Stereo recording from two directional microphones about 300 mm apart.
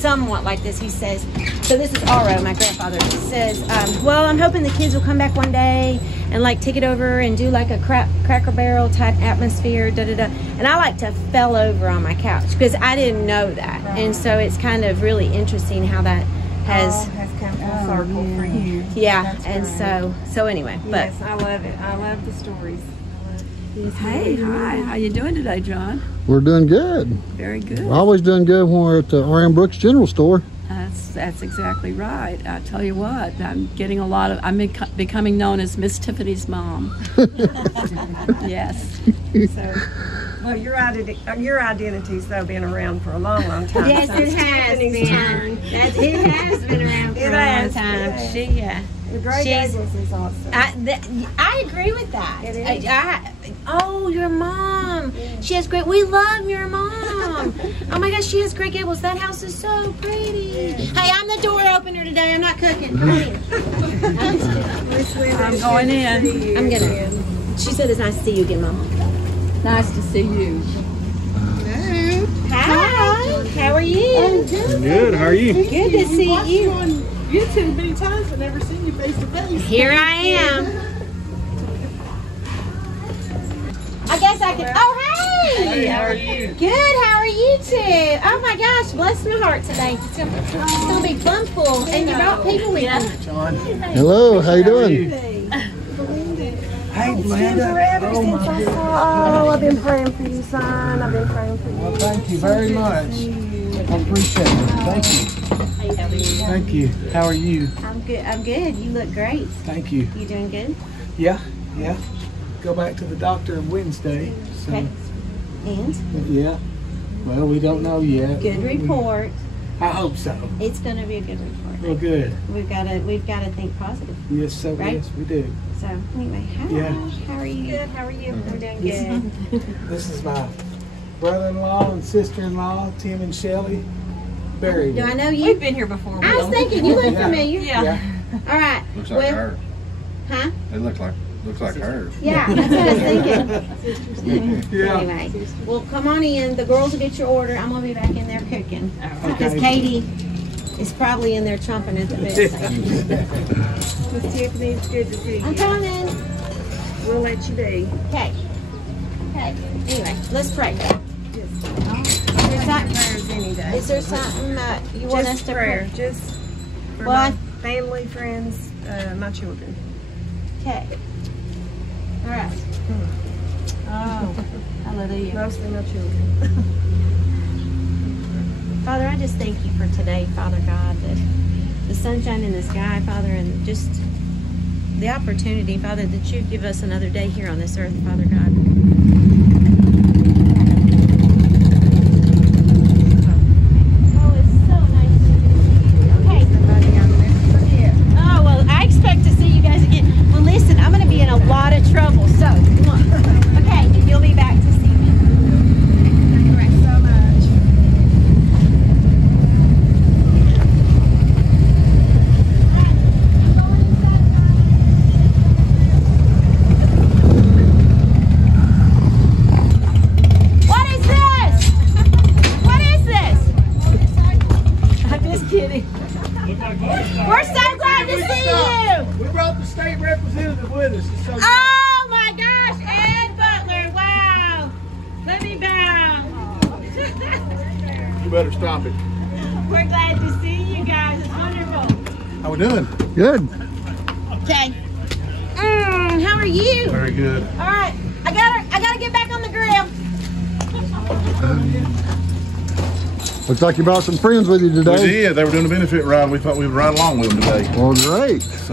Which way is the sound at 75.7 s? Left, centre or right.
Left.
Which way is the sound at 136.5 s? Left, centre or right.
Left.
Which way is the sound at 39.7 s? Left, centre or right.
Centre.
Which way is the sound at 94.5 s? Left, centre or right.
Centre.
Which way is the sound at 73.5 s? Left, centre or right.
Left.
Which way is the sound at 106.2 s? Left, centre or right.
Centre.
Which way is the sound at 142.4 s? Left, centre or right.
Centre.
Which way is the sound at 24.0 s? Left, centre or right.
Centre.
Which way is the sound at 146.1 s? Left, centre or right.
Left.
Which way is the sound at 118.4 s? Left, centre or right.
Centre.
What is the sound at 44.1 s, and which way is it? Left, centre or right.
A woman's voice, right.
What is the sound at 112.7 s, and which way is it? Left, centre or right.
Speech, centre.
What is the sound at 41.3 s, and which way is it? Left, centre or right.
Speech, centre.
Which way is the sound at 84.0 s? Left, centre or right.
Centre.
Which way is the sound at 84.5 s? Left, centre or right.
Centre.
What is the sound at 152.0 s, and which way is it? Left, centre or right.
Speech, centre.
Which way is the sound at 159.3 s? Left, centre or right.
Left.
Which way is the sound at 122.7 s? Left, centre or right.
Left.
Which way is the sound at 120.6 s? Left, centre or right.
Centre.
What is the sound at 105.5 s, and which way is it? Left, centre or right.
Speech, left.